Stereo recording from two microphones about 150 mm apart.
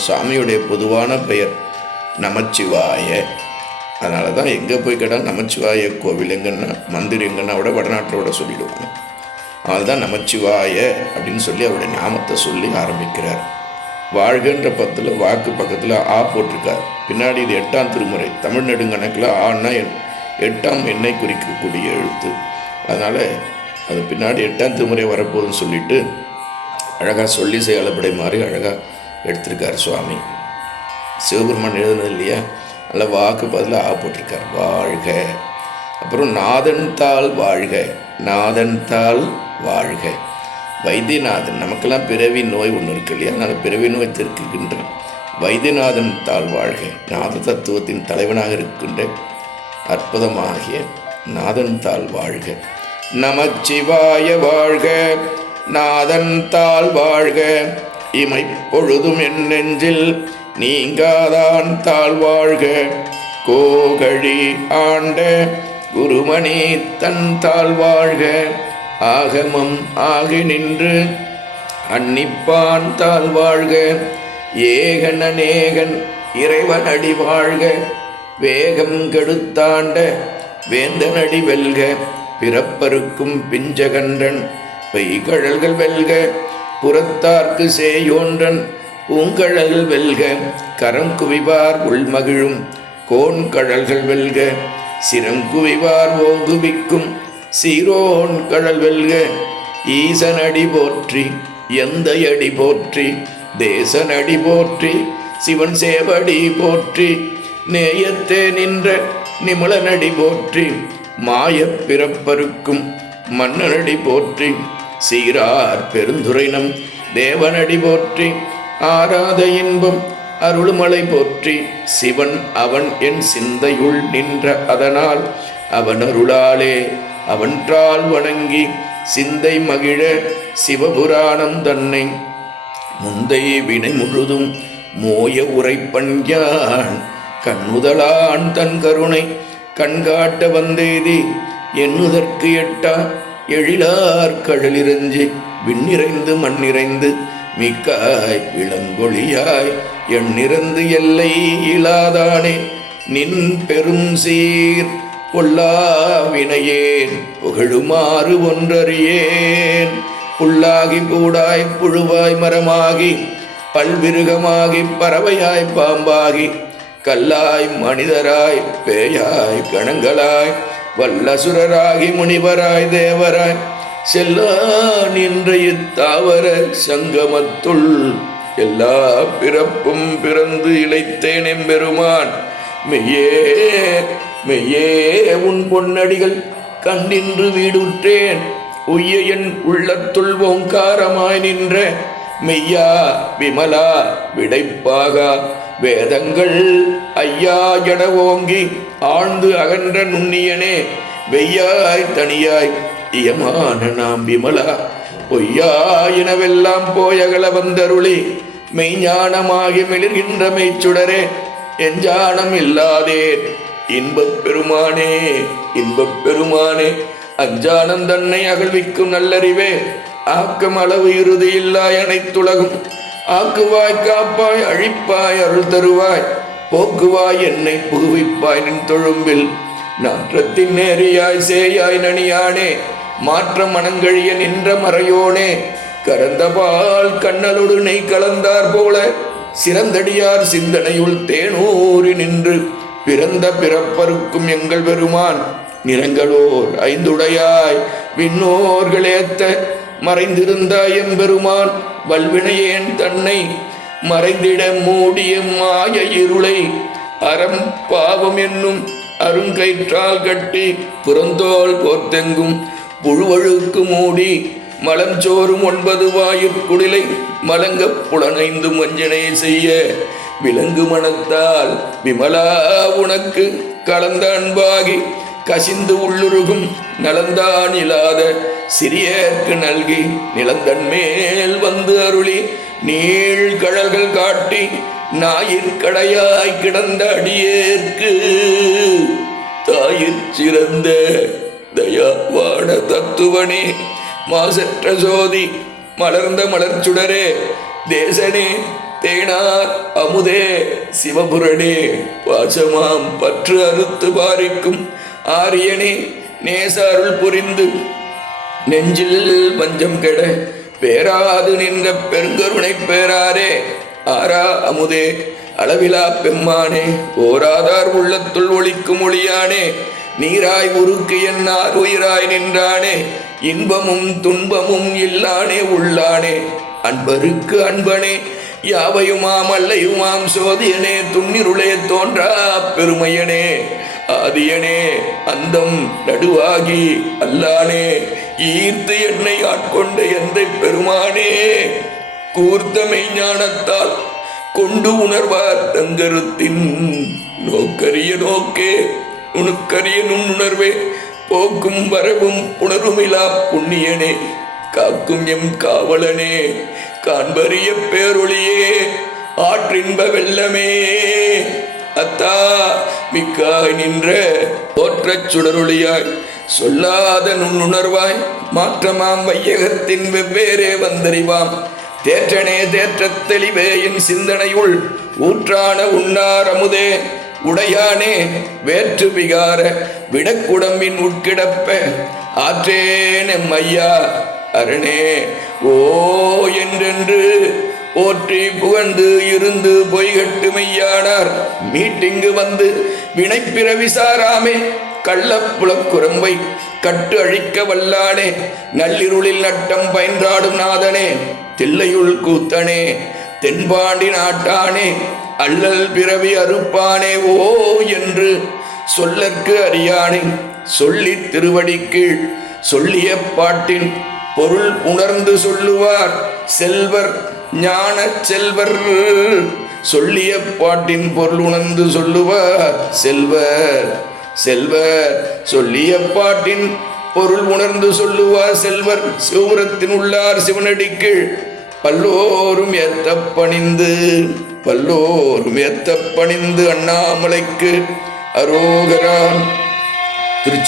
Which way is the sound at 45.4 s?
Centre (ahead or behind).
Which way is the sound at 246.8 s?
5° right (ahead or behind).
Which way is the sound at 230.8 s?
10° right (ahead or behind).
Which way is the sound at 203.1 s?
5° right (ahead or behind).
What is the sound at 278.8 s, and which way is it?
Music, 5° right (ahead or behind).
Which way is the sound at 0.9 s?
Centre (ahead or behind).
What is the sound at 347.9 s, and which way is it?
Music, 10° right (ahead or behind).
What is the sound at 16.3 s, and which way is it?
Speech, 50° left (ahead or behind).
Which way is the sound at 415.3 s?
5° right (ahead or behind).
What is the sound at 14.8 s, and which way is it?
Speech, 45° left (ahead or behind).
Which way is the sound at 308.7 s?
5° right (ahead or behind).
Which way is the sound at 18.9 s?
Centre (ahead or behind).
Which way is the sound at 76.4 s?
5° right (ahead or behind).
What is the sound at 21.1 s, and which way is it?
Speech, 55° left (ahead or behind).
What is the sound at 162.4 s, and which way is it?
Speech, 5° right (ahead or behind).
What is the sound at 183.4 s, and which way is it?
Music, 10° right (ahead or behind).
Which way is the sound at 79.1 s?
5° right (ahead or behind).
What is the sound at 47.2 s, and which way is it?
Music, centre (ahead or behind).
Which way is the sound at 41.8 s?
Centre (ahead or behind).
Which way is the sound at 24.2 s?
Centre (ahead or behind).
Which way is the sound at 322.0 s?
10° right (ahead or behind).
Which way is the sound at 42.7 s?
50° left (ahead or behind).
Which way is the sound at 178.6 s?
5° right (ahead or behind).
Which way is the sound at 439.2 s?
50° left (ahead or behind).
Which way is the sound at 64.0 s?
Centre (ahead or behind).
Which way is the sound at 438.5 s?
50° left (ahead or behind).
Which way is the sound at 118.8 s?
5° right (ahead or behind).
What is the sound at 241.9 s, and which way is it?
Music, 10° right (ahead or behind).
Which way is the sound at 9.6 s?
Centre (ahead or behind).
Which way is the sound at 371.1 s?
10° right (ahead or behind).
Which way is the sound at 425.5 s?
5° right (ahead or behind).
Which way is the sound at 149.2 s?
5° right (ahead or behind).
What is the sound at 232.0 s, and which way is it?
Music, 10° right (ahead or behind).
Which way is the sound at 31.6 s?
Centre (ahead or behind).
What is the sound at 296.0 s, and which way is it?
Music, 10° right (ahead or behind).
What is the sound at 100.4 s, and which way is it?
Speech, 5° right (ahead or behind).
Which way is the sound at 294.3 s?
5° right (ahead or behind).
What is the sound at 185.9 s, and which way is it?
Speech, 10° right (ahead or behind).